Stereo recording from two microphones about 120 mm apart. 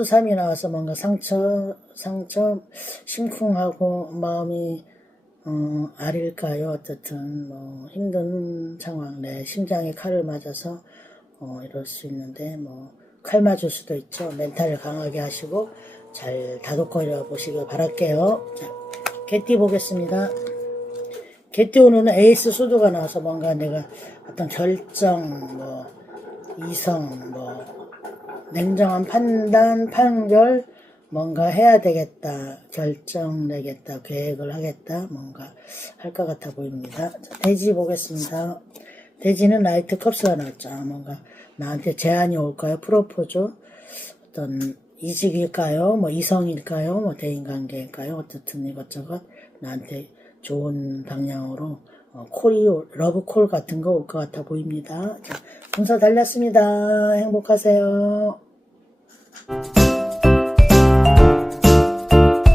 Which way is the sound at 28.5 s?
15° left (ahead or behind).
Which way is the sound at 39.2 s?
15° left (ahead or behind).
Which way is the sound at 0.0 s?
15° left (ahead or behind).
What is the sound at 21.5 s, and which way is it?
Speech, 10° left (ahead or behind).